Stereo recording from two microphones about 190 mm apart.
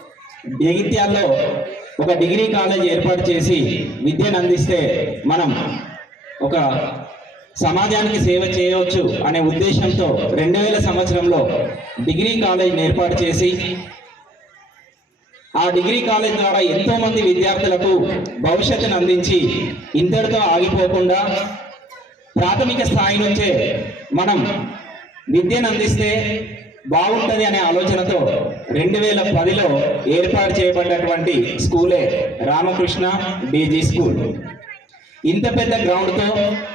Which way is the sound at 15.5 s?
30° left (ahead or behind).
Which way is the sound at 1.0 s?
55° left (ahead or behind).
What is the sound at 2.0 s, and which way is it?
A man's voice, 35° left (ahead or behind).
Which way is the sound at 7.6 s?
35° left (ahead or behind).